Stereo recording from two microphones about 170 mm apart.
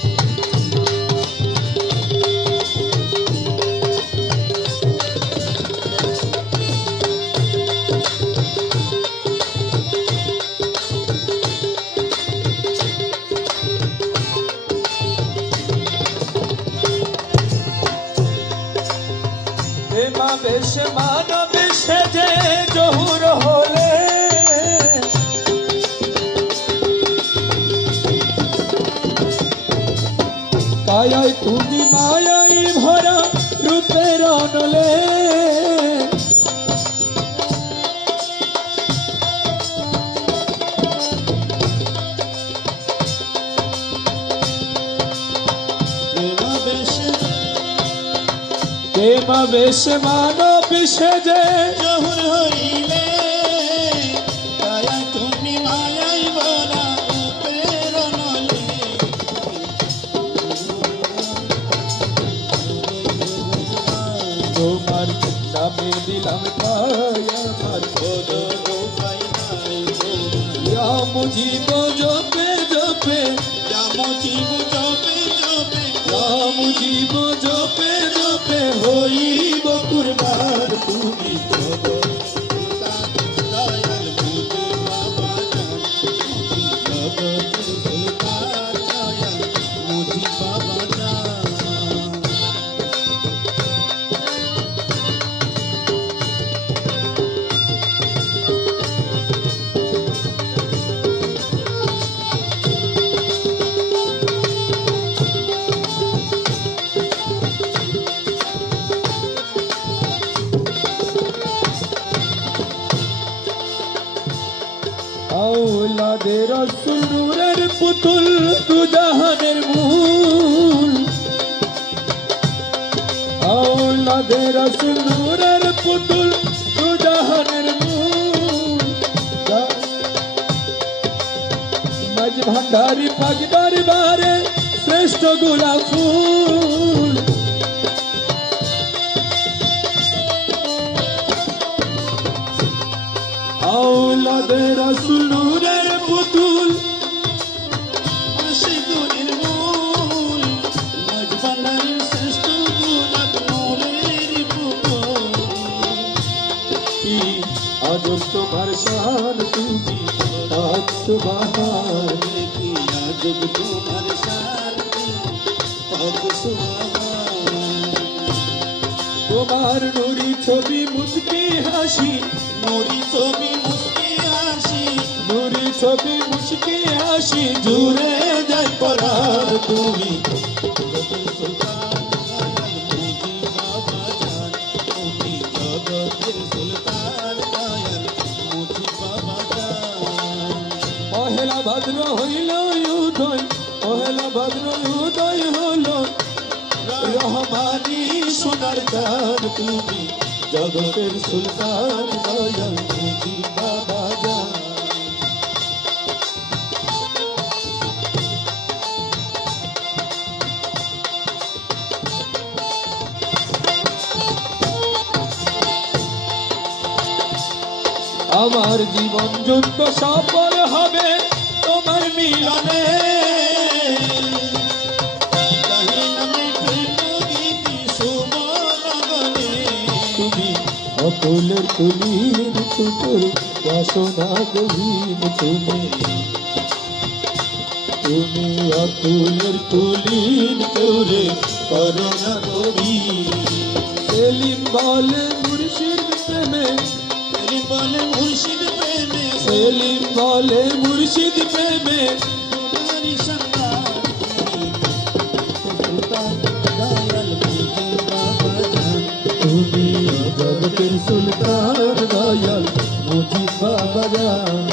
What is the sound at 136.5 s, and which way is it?
Music, 25° right (ahead or behind).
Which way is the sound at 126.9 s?
25° right (ahead or behind).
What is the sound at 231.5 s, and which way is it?
Music, 25° right (ahead or behind).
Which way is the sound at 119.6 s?
5° left (ahead or behind).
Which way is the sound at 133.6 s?
5° left (ahead or behind).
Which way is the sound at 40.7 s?
25° right (ahead or behind).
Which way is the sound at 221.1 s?
25° right (ahead or behind).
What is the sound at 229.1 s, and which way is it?
Music, 25° right (ahead or behind).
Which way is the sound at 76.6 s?
30° right (ahead or behind).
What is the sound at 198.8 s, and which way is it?
Music, 25° right (ahead or behind).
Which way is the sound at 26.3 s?
20° right (ahead or behind).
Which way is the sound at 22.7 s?
25° right (ahead or behind).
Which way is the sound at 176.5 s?
25° right (ahead or behind).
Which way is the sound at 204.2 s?
20° right (ahead or behind).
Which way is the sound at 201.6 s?
25° right (ahead or behind).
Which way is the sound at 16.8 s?
20° right (ahead or behind).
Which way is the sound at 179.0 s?
25° right (ahead or behind).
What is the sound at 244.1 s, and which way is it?
Music, 25° right (ahead or behind).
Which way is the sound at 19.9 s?
20° right (ahead or behind).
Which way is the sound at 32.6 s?
25° right (ahead or behind).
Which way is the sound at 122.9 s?
20° right (ahead or behind).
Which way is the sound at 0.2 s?
30° right (ahead or behind).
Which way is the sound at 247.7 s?
25° right (ahead or behind).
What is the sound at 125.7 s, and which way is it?
Music, 5° left (ahead or behind).